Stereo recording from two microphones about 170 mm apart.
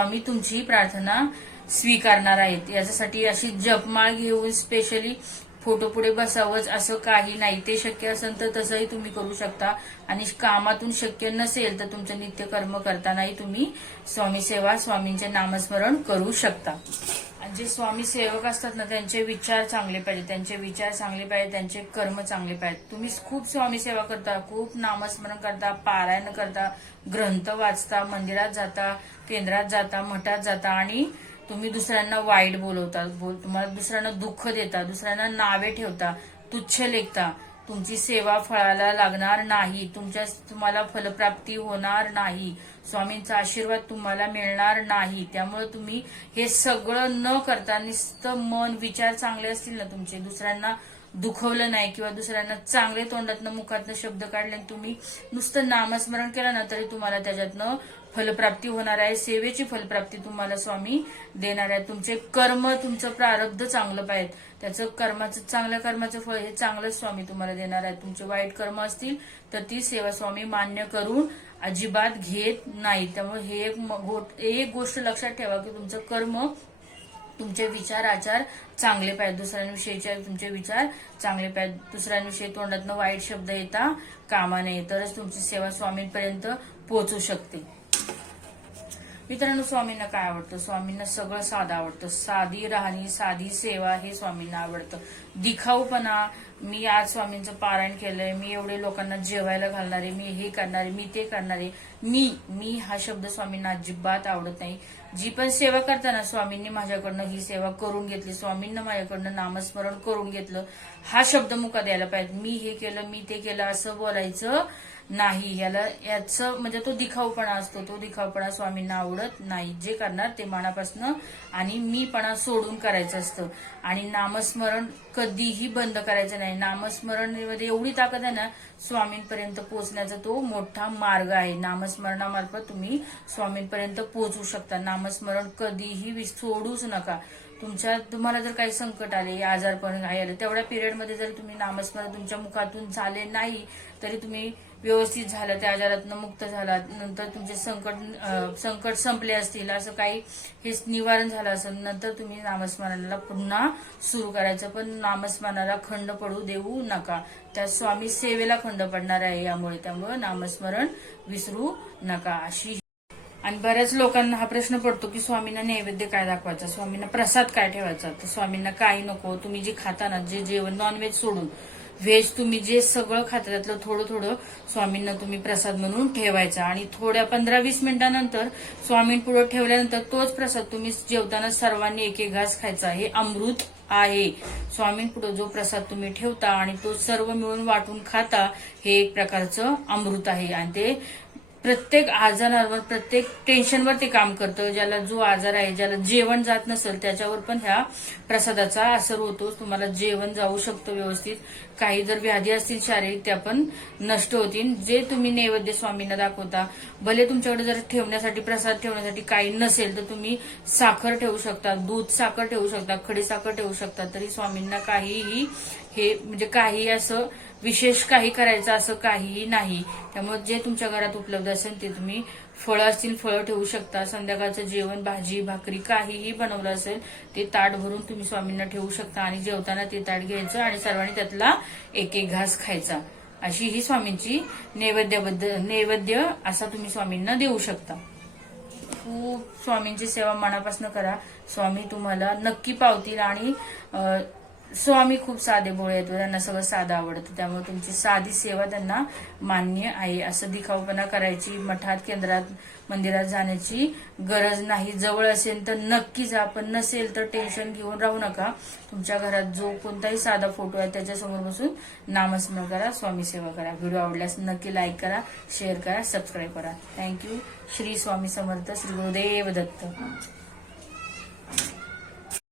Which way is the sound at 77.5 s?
15° left (ahead or behind).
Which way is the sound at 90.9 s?
15° left (ahead or behind).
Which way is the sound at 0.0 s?
15° left (ahead or behind).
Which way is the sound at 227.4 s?
10° left (ahead or behind).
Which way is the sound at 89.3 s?
15° left (ahead or behind).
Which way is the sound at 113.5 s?
15° left (ahead or behind).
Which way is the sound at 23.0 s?
15° left (ahead or behind).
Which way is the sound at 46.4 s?
15° left (ahead or behind).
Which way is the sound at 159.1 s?
15° left (ahead or behind).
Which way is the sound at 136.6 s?
15° left (ahead or behind).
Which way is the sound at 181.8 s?
10° left (ahead or behind).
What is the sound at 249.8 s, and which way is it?
A woman's voice, 15° left (ahead or behind).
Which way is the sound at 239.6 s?
15° left (ahead or behind).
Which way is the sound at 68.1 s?
15° left (ahead or behind).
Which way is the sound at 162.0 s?
15° left (ahead or behind).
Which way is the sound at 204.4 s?
10° left (ahead or behind).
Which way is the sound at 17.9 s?
15° left (ahead or behind).